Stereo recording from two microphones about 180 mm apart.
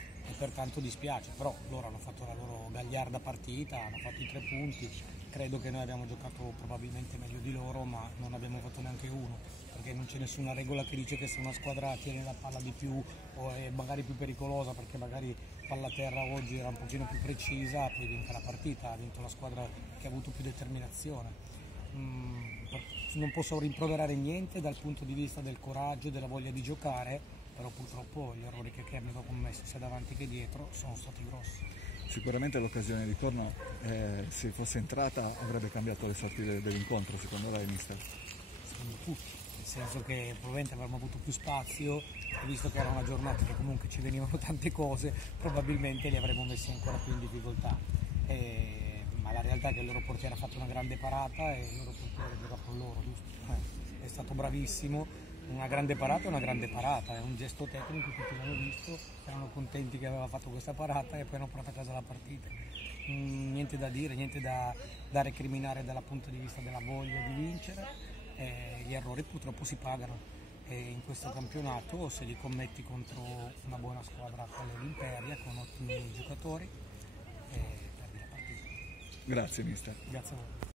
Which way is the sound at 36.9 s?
60° left (ahead or behind).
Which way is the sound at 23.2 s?
20° left (ahead or behind).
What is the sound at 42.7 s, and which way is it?
Speech, 10° left (ahead or behind).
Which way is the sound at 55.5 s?
10° left (ahead or behind).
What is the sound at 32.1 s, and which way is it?
Speech, 70° left (ahead or behind).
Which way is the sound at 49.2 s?
20° left (ahead or behind).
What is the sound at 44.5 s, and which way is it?
Speech, 10° left (ahead or behind).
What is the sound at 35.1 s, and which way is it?
Speech, 50° left (ahead or behind).